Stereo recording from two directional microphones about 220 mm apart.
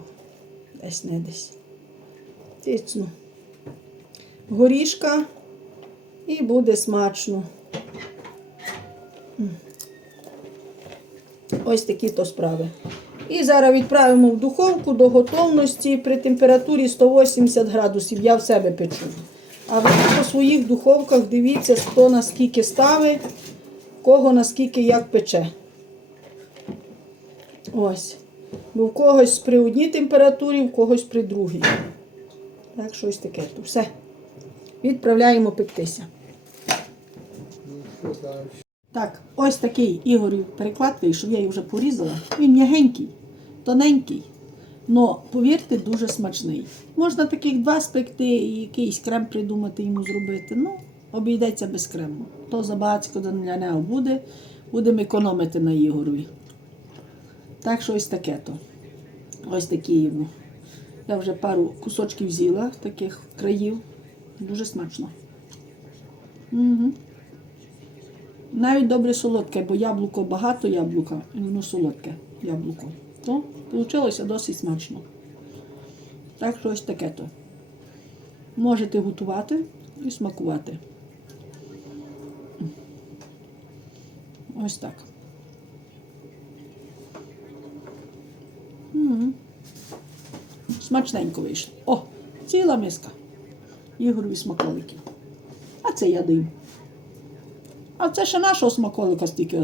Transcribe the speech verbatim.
Десь не десь. Тицну. Горішка і буде смачно. Ось такі то справи. І зараз відправимо в духовку до готовності при температурі сто вісімдесят градусів. Я в себе печу. А ви по своїх духовках дивіться, хто наскільки ставить, кого наскільки як пече. Ось. Бо в когось при одній температурі, в когось при другій. Так, щось таке. То все. Відправляємо пектися. Так, ось такий Ігорів переклад вийшов. Я його вже порізала. Він м'ягенький, тоненький. Но, повірте, дуже смачний. Можна таких два спекти і якийсь крем придумати йому зробити. Ну, обійдеться без крему. То забагацько для нього буде. Будемо економити на Ігорові. Так що ось таке то. Ось такі йому. Я вже пару кусочків з'їла, таких країв. Дуже смачно. Угу. Навіть добре солодке, бо яблуко, багато яблука, і воно солодке яблуко. То вийшло досить смачно. Так що ось таке то. Можете готувати і смакувати. Ось так. Угу. Смачненько вийшло. О, ціла миска. Ігорові смаколиків. А це я даю. А це ще нашого смаколика стільки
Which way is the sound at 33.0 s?
30° right (ahead or behind).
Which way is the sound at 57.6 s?
20° right (ahead or behind).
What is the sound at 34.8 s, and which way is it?
Speech, 25° right (ahead or behind).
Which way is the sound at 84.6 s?
25° right (ahead or behind).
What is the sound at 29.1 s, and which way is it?
Speech, 25° right (ahead or behind).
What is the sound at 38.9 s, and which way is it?
Speech, 15° right (ahead or behind).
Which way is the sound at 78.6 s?
25° right (ahead or behind).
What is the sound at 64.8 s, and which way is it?
Speech, 25° right (ahead or behind).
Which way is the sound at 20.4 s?
25° right (ahead or behind).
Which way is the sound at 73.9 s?
25° right (ahead or behind).